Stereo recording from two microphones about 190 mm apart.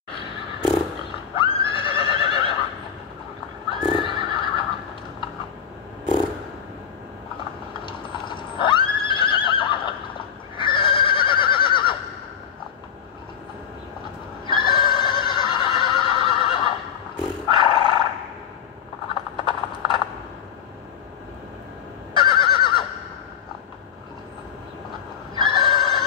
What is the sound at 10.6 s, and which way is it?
Neigh, 25° left (ahead or behind).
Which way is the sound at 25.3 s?
25° left (ahead or behind).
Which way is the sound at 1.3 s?
25° left (ahead or behind).